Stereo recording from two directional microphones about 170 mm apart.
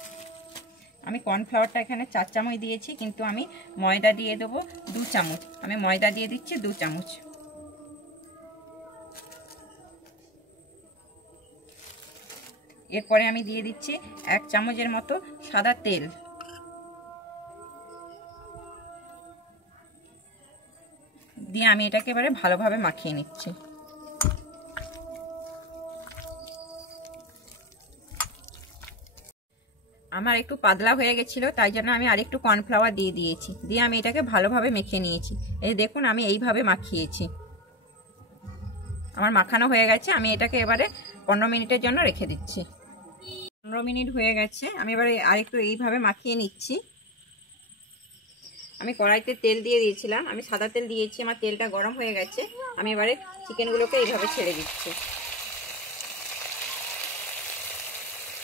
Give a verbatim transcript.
আমি কর্নফ্লাওয়ারটা এখানে চার চামচ দিয়েছি, কিন্তু আমি ময়দা দিয়ে দেবো দু চামচ। আমি ময়দা দিয়ে দিচ্ছি দু চামচ। এরপরে আমি দিয়ে দিচ্ছি এক চামচের মতো সাদা তেল। দিয়ে আমি এটাকে এবারে ভালোভাবে মাখিয়ে নিচ্ছি। আমার একটু পাতলা হয়ে গেছিলো, তাই জন্য আমি আরেকটু কর্নফ্লাওয়ার দিয়ে দিয়েছি। দিয়ে আমি এটাকে ভালোভাবে মেখে নিয়েছি। এই দেখুন আমি এইভাবে মাখিয়েছি। আমার মাখানো হয়ে গেছে। আমি এটাকে এবারে পনেরো মিনিটের জন্য রেখে দিচ্ছি। পনেরো মিনিট হয়ে গেছে। আমি এবারে আরেকটু এইভাবে মাখিয়ে নিচ্ছি। আমি কড়াইতে তেল দিয়ে দিয়েছিলাম, আমি সাদা তেল দিয়েছি। আমার তেলটা গরম হয়ে গেছে। আমি এবারে চিকেনগুলোকে এইভাবে ছেড়ে দিচ্ছি।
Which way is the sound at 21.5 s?
90° left.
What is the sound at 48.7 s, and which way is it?
A woman's voice, 70° left (ahead or behind).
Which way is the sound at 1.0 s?
70° left (ahead or behind).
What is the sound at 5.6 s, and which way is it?
Speech, 85° left.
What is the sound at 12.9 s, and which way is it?
Speech, 80° left.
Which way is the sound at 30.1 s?
80° left.